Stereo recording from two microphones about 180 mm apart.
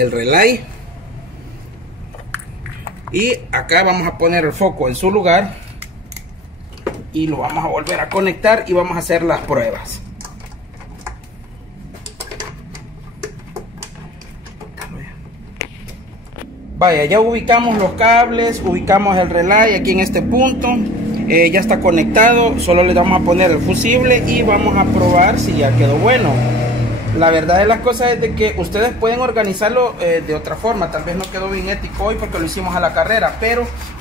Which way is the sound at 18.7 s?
15° right (ahead or behind).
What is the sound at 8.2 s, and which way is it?
Speech, 5° right (ahead or behind).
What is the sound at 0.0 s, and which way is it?
Speech, 60° right (ahead or behind).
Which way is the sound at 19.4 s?
50° right (ahead or behind).